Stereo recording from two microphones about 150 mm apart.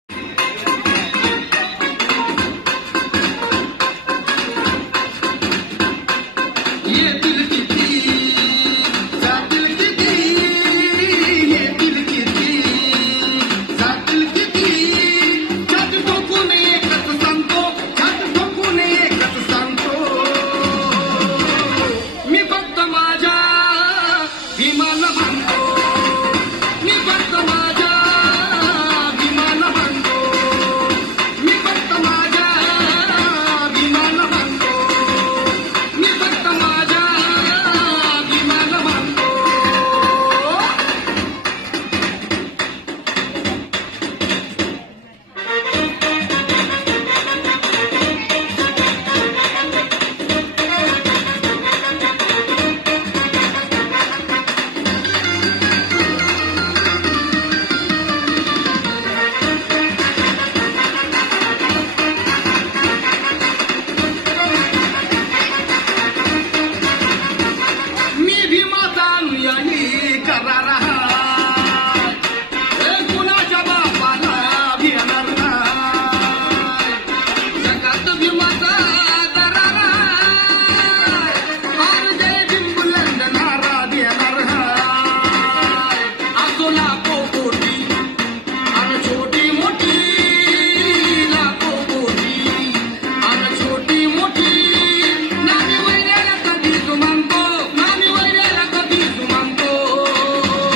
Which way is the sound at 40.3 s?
25° left (ahead or behind).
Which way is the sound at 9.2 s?
30° left (ahead or behind).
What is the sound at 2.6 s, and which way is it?
Music, 30° left (ahead or behind).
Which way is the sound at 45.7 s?
35° left (ahead or behind).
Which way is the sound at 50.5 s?
30° left (ahead or behind).